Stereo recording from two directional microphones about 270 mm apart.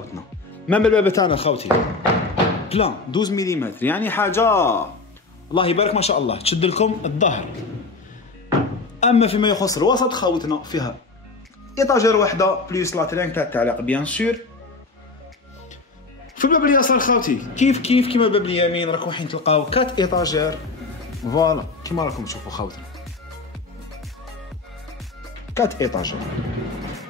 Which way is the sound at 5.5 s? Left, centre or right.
Left.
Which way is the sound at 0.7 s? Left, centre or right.
Centre.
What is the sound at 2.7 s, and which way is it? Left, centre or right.
Speech, centre.